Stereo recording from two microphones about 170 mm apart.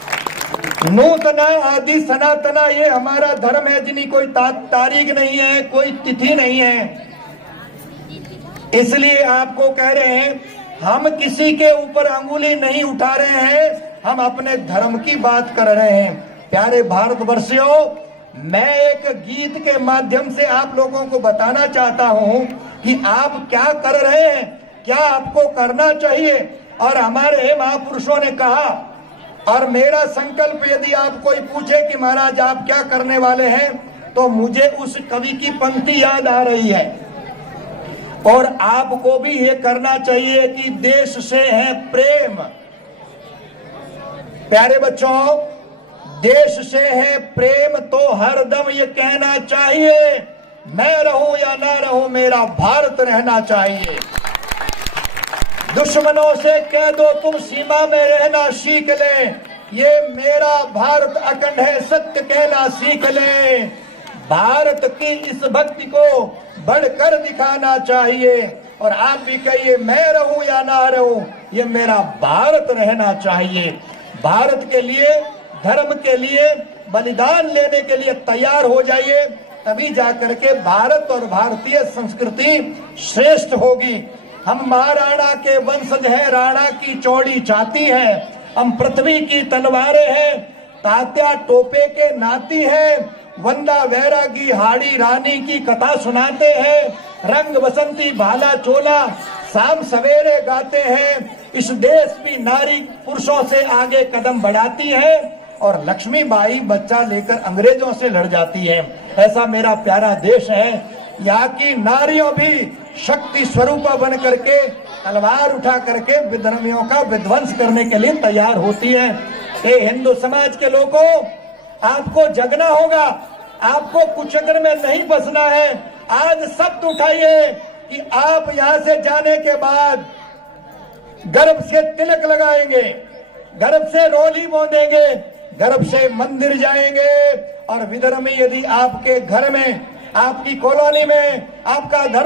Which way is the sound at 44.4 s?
35° right (ahead or behind).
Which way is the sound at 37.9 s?
30° right (ahead or behind).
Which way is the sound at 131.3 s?
30° right (ahead or behind).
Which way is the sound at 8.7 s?
30° right (ahead or behind).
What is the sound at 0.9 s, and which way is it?
A man's voice, 30° right (ahead or behind).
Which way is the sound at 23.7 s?
35° right (ahead or behind).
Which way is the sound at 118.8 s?
35° right (ahead or behind).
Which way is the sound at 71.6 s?
35° right (ahead or behind).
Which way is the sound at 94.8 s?
30° right (ahead or behind).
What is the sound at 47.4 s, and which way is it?
A man's voice, 30° right (ahead or behind).